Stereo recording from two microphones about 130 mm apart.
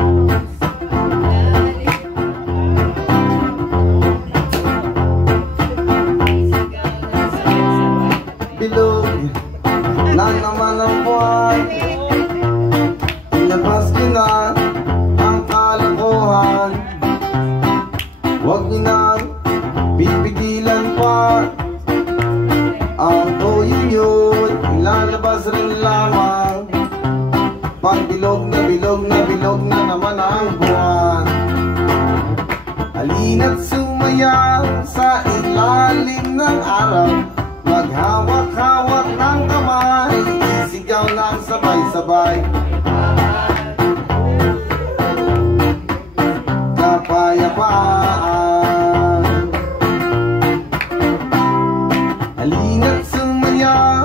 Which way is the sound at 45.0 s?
35° left (ahead or behind).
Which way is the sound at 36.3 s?
35° left (ahead or behind).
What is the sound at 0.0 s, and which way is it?
Music, 40° left (ahead or behind).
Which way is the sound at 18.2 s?
35° left (ahead or behind).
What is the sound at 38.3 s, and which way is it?
Music, 35° left (ahead or behind).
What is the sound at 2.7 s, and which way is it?
Music, 35° left (ahead or behind).